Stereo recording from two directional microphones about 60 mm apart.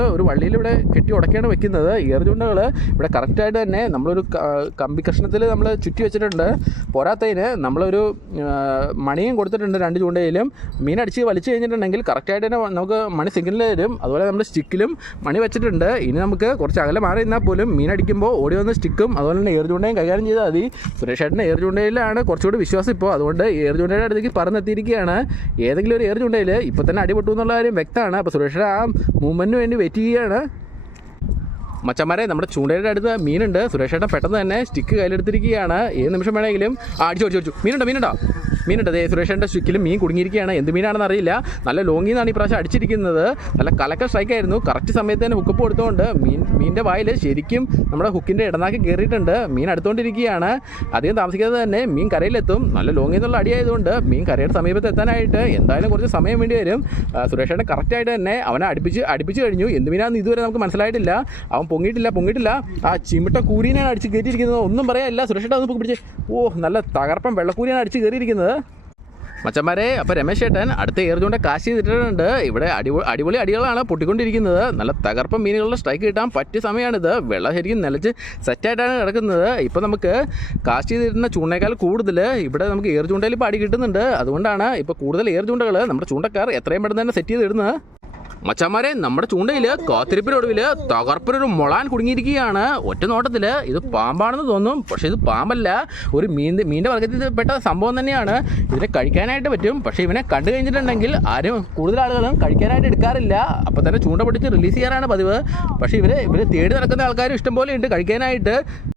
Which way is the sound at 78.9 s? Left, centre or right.
Centre.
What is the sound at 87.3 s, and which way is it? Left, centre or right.
Speech, centre.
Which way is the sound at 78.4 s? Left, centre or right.
Centre.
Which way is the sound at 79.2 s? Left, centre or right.
Centre.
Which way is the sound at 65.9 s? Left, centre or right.
Right.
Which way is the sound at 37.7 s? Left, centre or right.
Right.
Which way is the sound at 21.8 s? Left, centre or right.
Centre.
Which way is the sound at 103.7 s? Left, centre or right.
Centre.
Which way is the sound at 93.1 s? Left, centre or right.
Right.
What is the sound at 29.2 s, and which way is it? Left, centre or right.
Speech, right.